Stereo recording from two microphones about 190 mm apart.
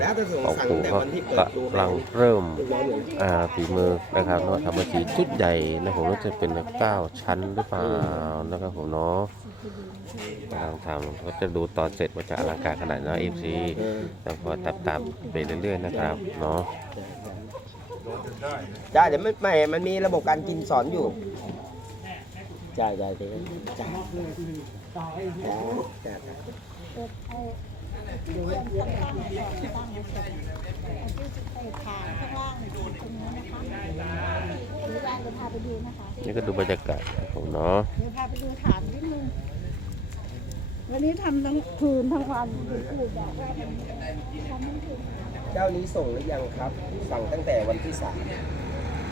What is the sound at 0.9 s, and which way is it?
A man's voice, 15° right (ahead or behind).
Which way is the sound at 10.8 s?
10° right (ahead or behind).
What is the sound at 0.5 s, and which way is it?
Speech, 45° right (ahead or behind).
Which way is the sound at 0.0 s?
45° right (ahead or behind).